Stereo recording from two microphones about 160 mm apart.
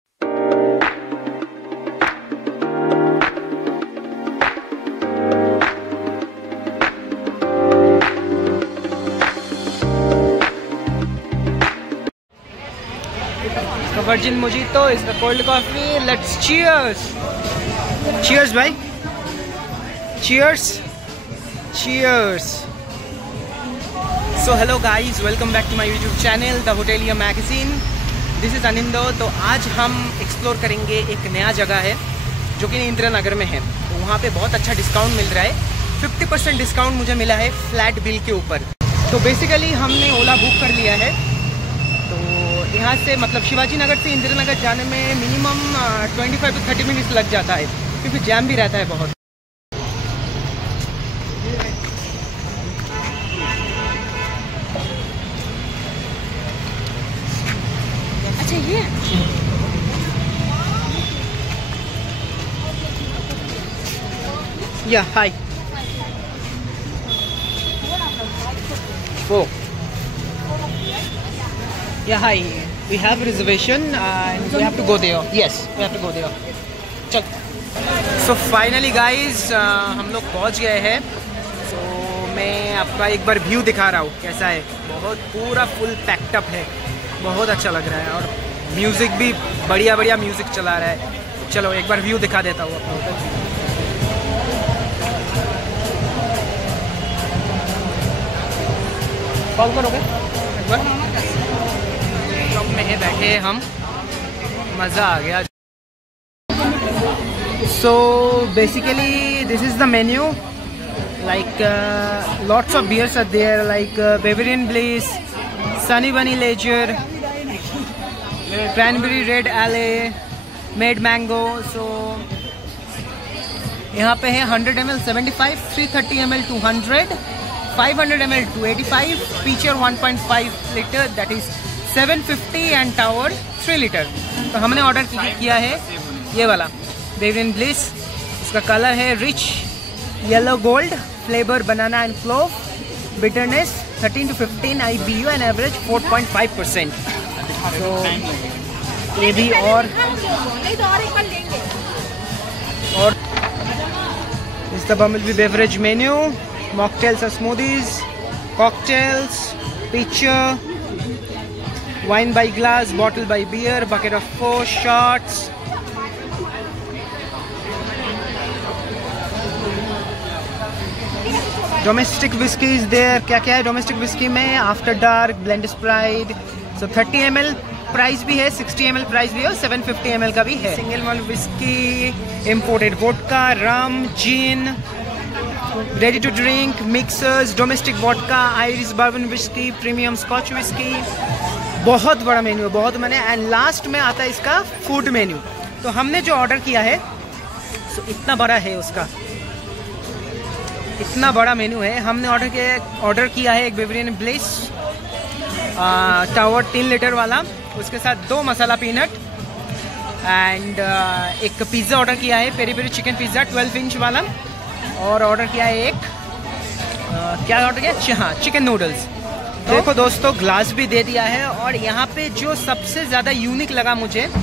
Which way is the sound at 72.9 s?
40° left (ahead or behind).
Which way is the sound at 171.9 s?
10° left (ahead or behind).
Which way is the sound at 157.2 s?
15° left (ahead or behind).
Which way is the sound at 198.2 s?
10° left (ahead or behind).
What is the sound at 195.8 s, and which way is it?
Speech, 5° left (ahead or behind).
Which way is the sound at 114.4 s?
Centre (ahead or behind).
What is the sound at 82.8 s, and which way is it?
Speech, 5° left (ahead or behind).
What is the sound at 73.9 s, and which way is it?
Speech, 20° left (ahead or behind).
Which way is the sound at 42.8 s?
5° left (ahead or behind).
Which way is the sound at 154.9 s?
5° left (ahead or behind).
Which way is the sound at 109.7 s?
15° left (ahead or behind).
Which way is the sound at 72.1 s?
30° left (ahead or behind).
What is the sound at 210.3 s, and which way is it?
Speech, 10° left (ahead or behind).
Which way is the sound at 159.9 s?
20° left (ahead or behind).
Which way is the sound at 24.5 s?
Centre (ahead or behind).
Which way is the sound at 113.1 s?
15° left (ahead or behind).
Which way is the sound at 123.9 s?
5° left (ahead or behind).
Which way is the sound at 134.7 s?
5° left (ahead or behind).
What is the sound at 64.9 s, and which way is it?
Speech, 30° left (ahead or behind).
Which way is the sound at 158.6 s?
5° left (ahead or behind).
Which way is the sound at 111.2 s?
Centre (ahead or behind).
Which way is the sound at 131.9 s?
10° left (ahead or behind).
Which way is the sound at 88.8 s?
5° left (ahead or behind).